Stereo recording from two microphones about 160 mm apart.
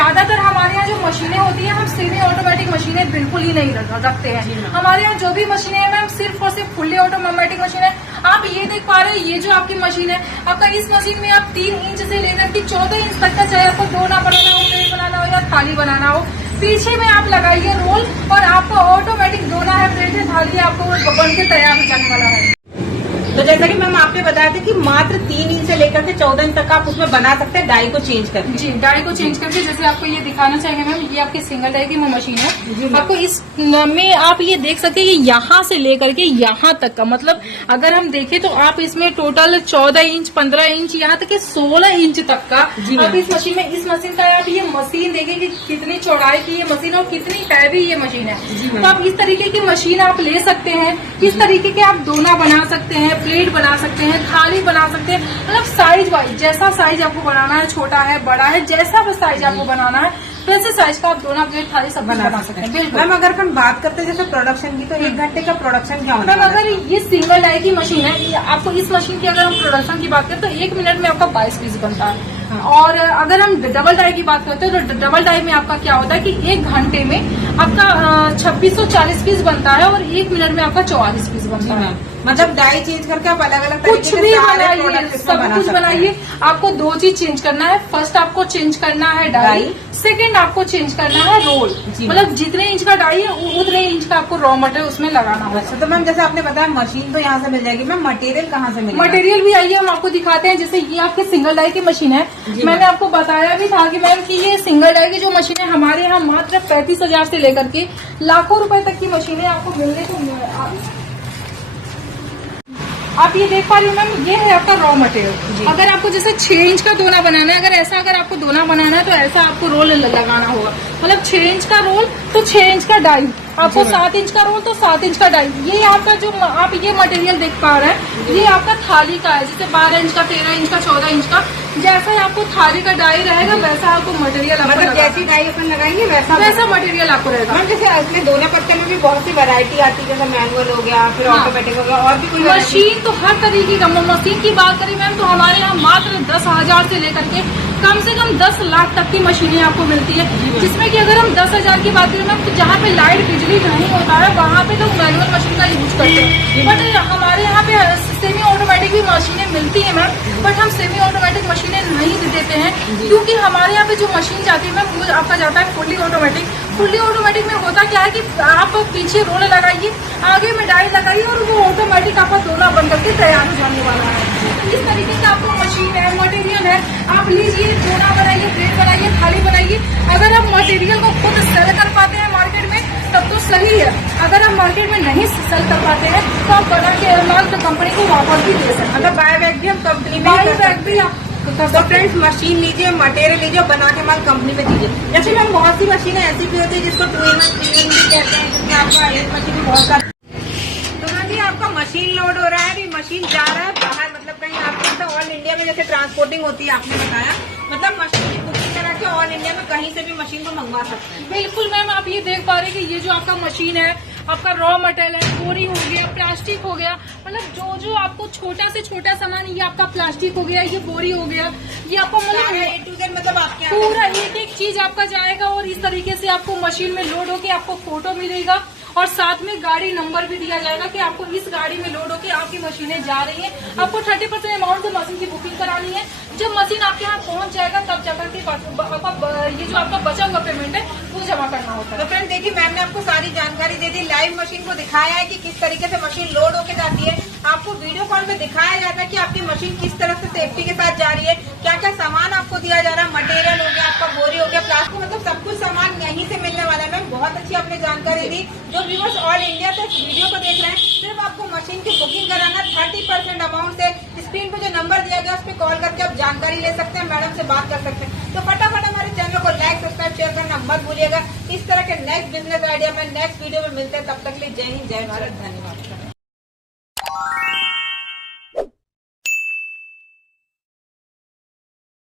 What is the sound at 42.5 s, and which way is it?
A woman's voice, 90° right.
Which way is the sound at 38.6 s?
40° right (ahead or behind).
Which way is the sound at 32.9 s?
60° right (ahead or behind).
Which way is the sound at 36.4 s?
65° right (ahead or behind).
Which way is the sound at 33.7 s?
35° right (ahead or behind).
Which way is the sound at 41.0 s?
70° right (ahead or behind).